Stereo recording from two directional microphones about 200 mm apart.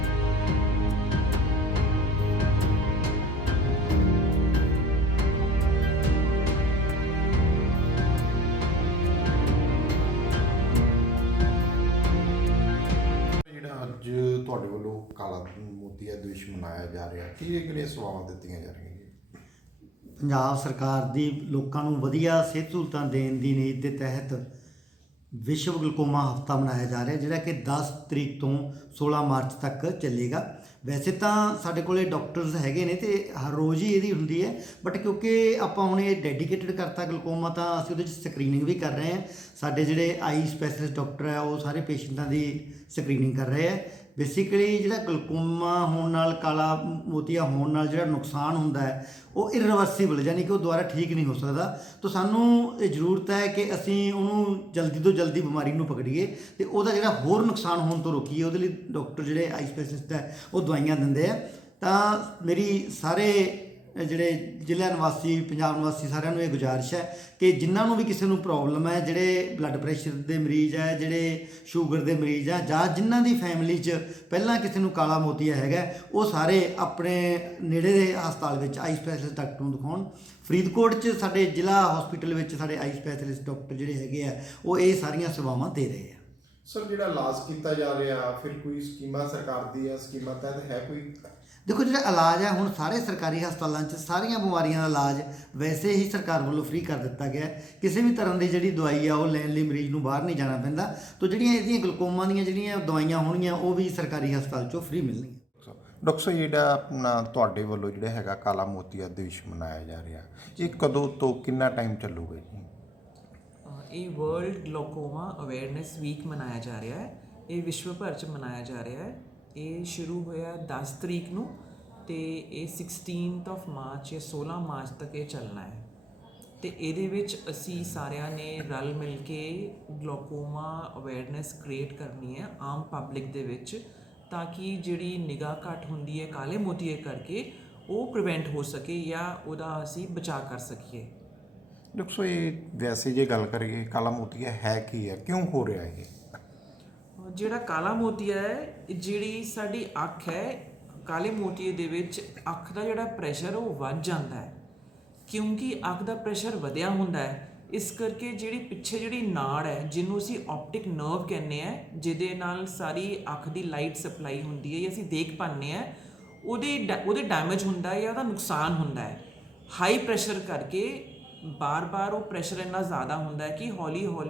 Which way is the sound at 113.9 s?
Centre (ahead or behind).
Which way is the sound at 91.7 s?
Centre (ahead or behind).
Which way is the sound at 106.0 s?
15° left (ahead or behind).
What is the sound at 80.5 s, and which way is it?
A man's voice, centre (ahead or behind).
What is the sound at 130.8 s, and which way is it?
Speech, centre (ahead or behind).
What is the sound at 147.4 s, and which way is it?
Speech, centre (ahead or behind).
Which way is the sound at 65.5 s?
Centre (ahead or behind).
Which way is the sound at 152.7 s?
Centre (ahead or behind).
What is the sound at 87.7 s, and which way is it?
A man's voice, 20° right (ahead or behind).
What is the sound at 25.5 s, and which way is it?
Speech, centre (ahead or behind).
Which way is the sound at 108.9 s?
15° left (ahead or behind).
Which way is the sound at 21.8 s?
Centre (ahead or behind).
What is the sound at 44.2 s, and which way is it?
A man's voice, centre (ahead or behind).